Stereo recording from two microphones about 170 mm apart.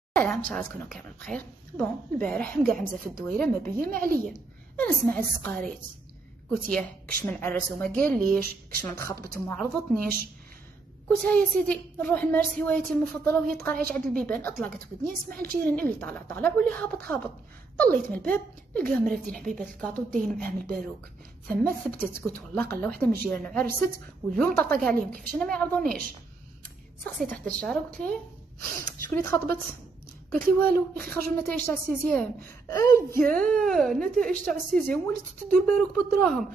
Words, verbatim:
سلام، شحال تكونوا كامل بخير. بون البارح مقاع في الدويره ما بيا ما عليا، انا سمعت السقاريت قلت ياه كش من عرس وما قاليش، كش من تخطبت وما عرضتنيش. قلت ها يا سيدي نروح نمارس هوايتي المفضله وهي تقرعيش عند البيبان. اطلقت ودني نسمع الجيران اللي طالع طالع واللي هابط هابط. طليت من الباب لقاهم راكدين حبيبات الكاطو داين معاهم الباروك. ثم ثبتت قلت والله قله وحده من الجيران عرست واليوم طرطق عليهم كيفاش انا ما يعرضونيش. سقسيت تحت الشارع قلت ليه شكون اللي تخطبت؟ قالت لي والو يا اخي خرجوا النتائج تاع السيزيام. اييه نتائج تاع السيزيام وليتو تدوا الباروك بالدراهم.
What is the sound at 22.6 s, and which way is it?
A woman's voice, 10° left (ahead or behind).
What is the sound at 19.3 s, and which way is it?
A woman's voice, 5° left (ahead or behind).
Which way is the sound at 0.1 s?
10° left (ahead or behind).